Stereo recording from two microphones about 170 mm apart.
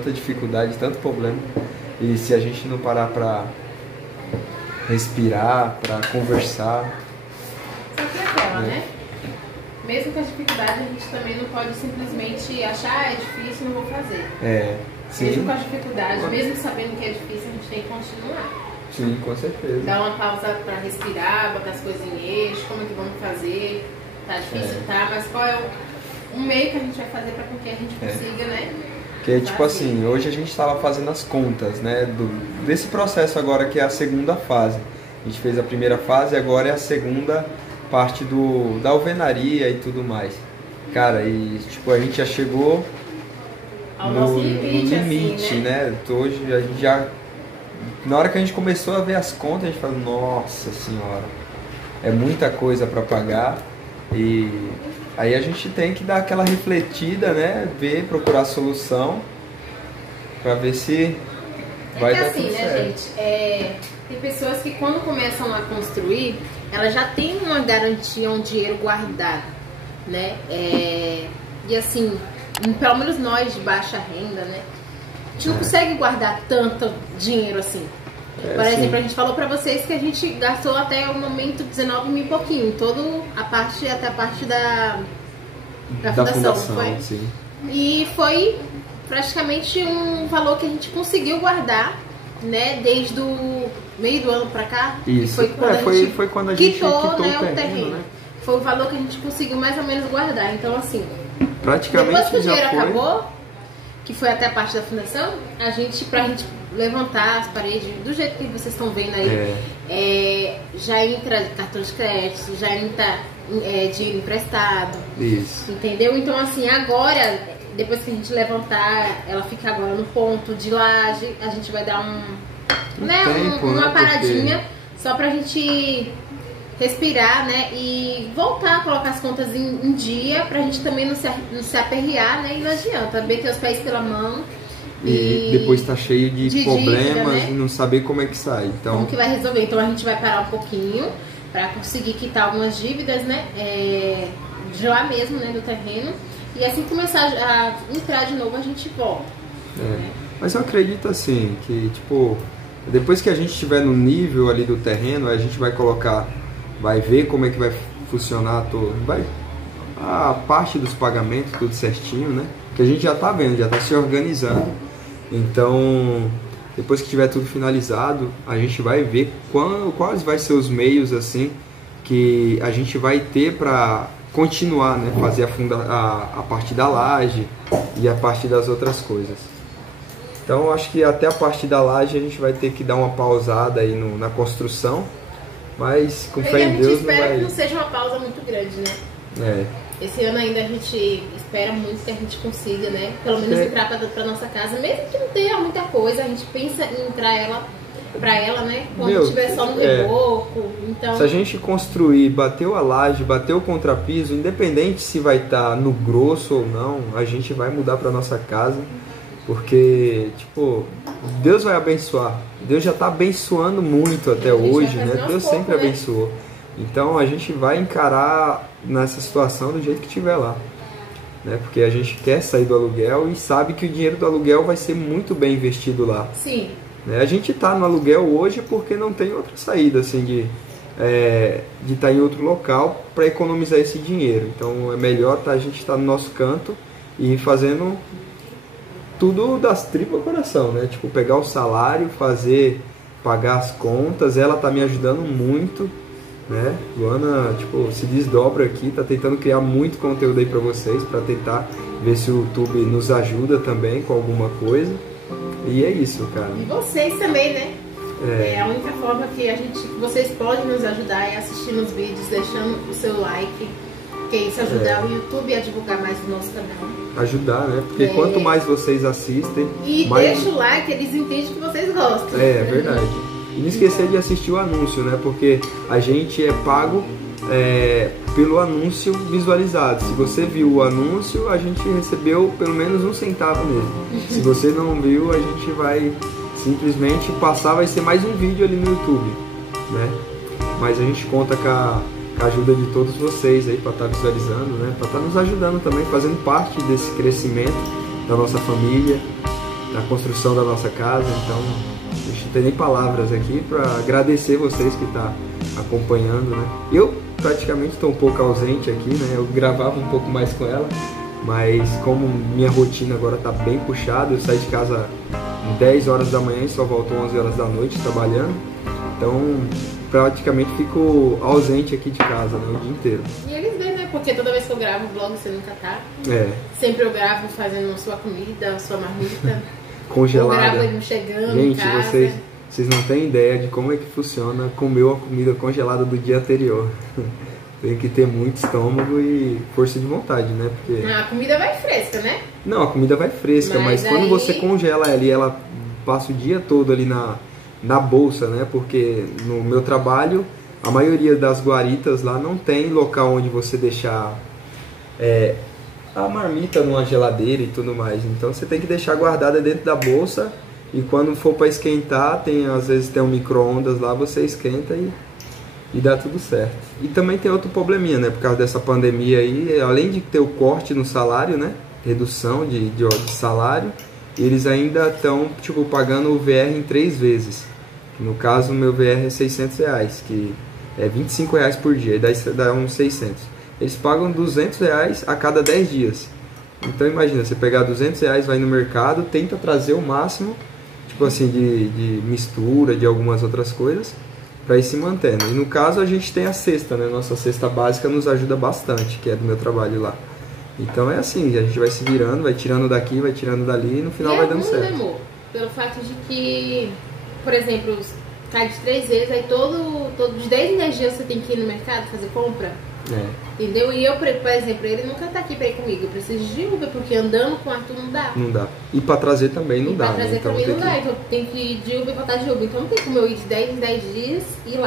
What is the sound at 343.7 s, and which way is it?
A woman's voice, 20° right (ahead or behind).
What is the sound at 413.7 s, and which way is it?
A woman's voice, 20° right (ahead or behind).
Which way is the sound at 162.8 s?
10° left (ahead or behind).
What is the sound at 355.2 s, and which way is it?
Speech, 5° left (ahead or behind).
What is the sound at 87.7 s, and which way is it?
A woman's voice, 20° right (ahead or behind).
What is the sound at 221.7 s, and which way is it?
Speech, 5° left (ahead or behind).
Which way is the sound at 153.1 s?
15° left (ahead or behind).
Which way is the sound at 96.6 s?
25° right (ahead or behind).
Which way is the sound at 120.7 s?
25° right (ahead or behind).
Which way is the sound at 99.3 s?
25° right (ahead or behind).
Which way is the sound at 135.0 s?
20° right (ahead or behind).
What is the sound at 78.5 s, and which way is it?
A woman's voice, 20° right (ahead or behind).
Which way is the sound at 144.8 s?
25° right (ahead or behind).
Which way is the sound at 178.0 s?
5° left (ahead or behind).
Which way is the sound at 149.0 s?
25° right (ahead or behind).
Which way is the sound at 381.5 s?
5° left (ahead or behind).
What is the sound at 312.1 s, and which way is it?
Speech, 5° left (ahead or behind).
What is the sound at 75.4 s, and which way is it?
A woman's voice, 25° right (ahead or behind).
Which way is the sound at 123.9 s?
25° right (ahead or behind).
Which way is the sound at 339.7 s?
10° left (ahead or behind).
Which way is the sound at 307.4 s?
Centre (ahead or behind).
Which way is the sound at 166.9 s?
Centre (ahead or behind).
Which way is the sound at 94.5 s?
20° right (ahead or behind).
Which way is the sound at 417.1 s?
20° right (ahead or behind).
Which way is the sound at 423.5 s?
20° right (ahead or behind).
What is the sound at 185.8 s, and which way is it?
Speech, 5° left (ahead or behind).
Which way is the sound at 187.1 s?
20° right (ahead or behind).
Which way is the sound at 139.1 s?
25° right (ahead or behind).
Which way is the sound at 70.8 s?
25° right (ahead or behind).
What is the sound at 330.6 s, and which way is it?
A woman's voice, 20° right (ahead or behind).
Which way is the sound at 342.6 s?
5° left (ahead or behind).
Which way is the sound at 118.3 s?
20° right (ahead or behind).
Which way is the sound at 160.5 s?
15° left (ahead or behind).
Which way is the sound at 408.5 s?
25° right (ahead or behind).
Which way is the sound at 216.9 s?
5° left (ahead or behind).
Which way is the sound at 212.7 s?
10° left (ahead or behind).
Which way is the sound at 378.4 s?
5° left (ahead or behind).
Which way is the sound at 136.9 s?
20° left (ahead or behind).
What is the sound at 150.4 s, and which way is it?
Speech, 15° left (ahead or behind).